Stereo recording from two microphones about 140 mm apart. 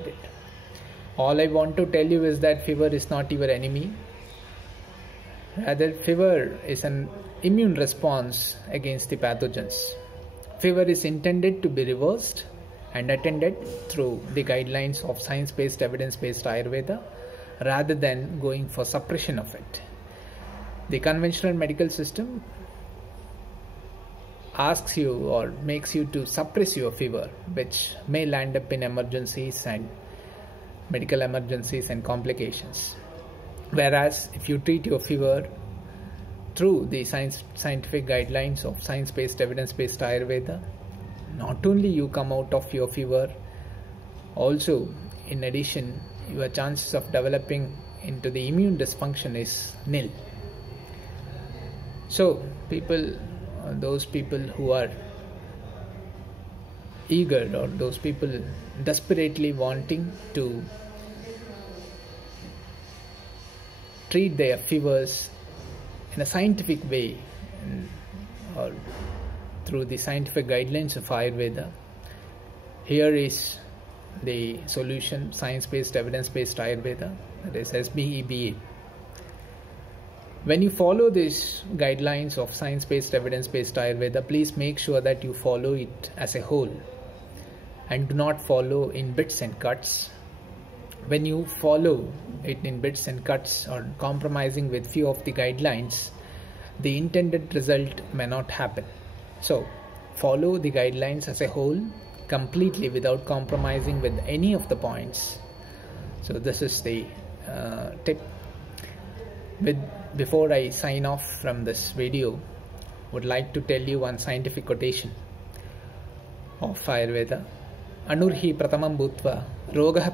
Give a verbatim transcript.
it. All I want to tell you is that fever is not your enemy. Rather, fever is an immune response against the pathogens. Fever is intended to be reversed and attended through the guidelines of science-based, evidence-based Ayurveda, rather than going for suppression of it. The conventional medical system asks you or makes you to suppress your fever, which may land up in emergencies and medical emergencies and complications. Whereas if you treat your fever through the science, scientific guidelines of science-based, evidence-based Ayurveda, not only you come out of your fever, also in addition, your chances of developing into the immune dysfunction is nil. So people, those people who are eager, or those people desperately wanting to treat their fevers in a scientific way, or through the scientific guidelines of Ayurveda, here is the solution: science-based, evidence-based Ayurveda, that is S B E B A. When you follow these guidelines of science-based, evidence-based Ayurveda, please make sure that you follow it as a whole and do not follow in bits and cuts. When you follow it in bits and cuts or compromising with few of the guidelines, the intended result may not happen. So follow the guidelines as a whole completely without compromising with any of the points. So this is the uh, tip. With, before I sign off from this video, would like to tell you one scientific quotation of Ayurveda. Anurhi pratamam bhutva rogah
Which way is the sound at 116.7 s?
10° right (ahead or behind).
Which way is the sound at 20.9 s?
10° right (ahead or behind).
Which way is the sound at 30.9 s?
10° right (ahead or behind).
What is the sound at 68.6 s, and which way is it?
Speech, 15° right (ahead or behind).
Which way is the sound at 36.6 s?
10° right (ahead or behind).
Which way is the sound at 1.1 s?
10° right (ahead or behind).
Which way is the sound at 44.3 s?
10° right (ahead or behind).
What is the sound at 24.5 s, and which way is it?
Speech, 10° right (ahead or behind).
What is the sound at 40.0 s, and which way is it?
A man's voice, 10° right (ahead or behind).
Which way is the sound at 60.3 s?
15° right (ahead or behind).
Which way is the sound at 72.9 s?
10° right (ahead or behind).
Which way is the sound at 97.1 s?
10° right (ahead or behind).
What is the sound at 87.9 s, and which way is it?
Speech, 10° right (ahead or behind).